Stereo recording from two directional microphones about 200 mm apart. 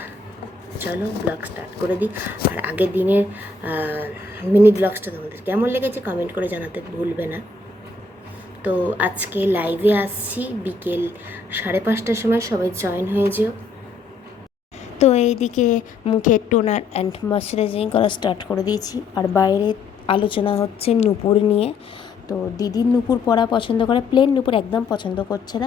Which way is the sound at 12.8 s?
10° right (ahead or behind).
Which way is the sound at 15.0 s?
35° left (ahead or behind).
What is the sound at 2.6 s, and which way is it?
Speech, 10° right (ahead or behind).